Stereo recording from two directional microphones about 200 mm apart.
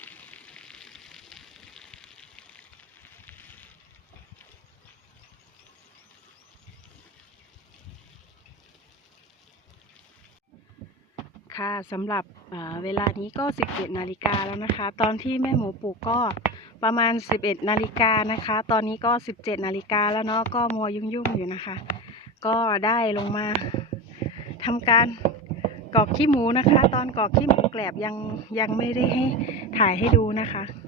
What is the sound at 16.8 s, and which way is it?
Speech, 25° left (ahead or behind).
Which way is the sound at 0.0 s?
10° left (ahead or behind).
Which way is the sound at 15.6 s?
20° left (ahead or behind).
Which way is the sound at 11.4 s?
15° left (ahead or behind).